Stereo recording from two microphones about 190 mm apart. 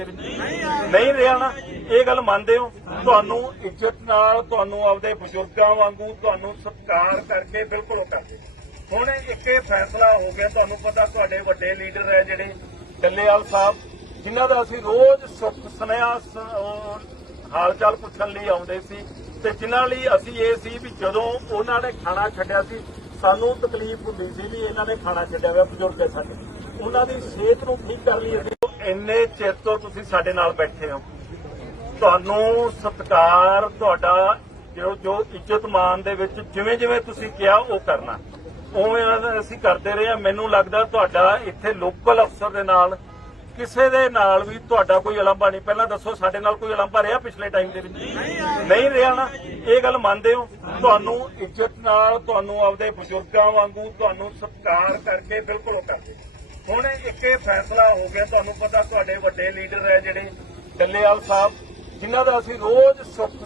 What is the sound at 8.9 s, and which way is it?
Speech, 70° right (ahead or behind).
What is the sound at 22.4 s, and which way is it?
Speech, 15° left (ahead or behind).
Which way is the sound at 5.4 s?
45° right (ahead or behind).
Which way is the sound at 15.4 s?
Centre (ahead or behind).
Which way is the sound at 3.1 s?
20° right (ahead or behind).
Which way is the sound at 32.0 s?
15° right (ahead or behind).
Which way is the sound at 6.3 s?
60° right (ahead or behind).